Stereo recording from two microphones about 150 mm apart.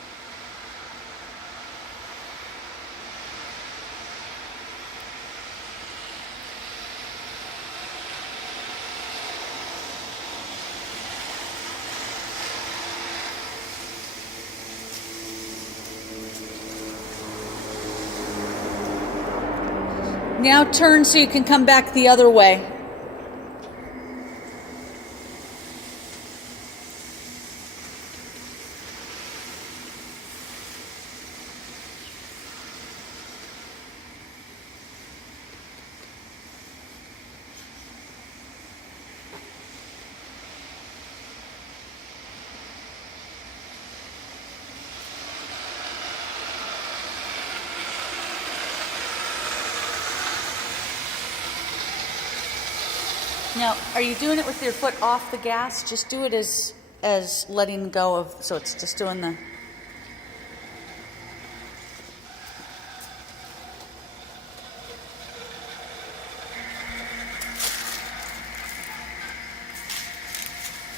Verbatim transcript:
Now turn so you can come back the other way. Now, are you doing it with your foot off the gas? Just do it as as letting go of, so it's just doing the...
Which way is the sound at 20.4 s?
30° left (ahead or behind).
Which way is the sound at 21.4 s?
40° left (ahead or behind).